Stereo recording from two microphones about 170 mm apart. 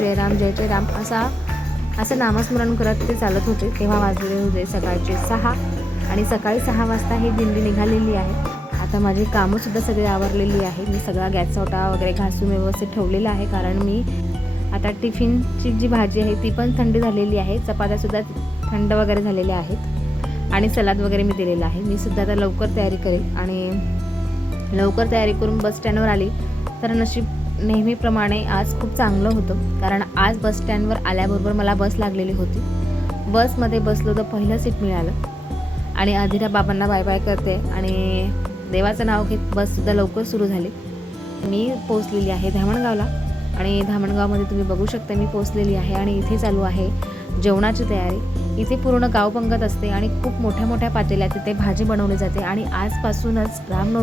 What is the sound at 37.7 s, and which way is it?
Speech, 10° left (ahead or behind).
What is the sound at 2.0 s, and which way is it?
A woman's voice, 10° left (ahead or behind).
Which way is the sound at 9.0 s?
15° left (ahead or behind).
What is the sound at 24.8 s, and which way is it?
Speech, 5° left (ahead or behind).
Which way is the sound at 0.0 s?
15° left (ahead or behind).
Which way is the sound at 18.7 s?
10° left (ahead or behind).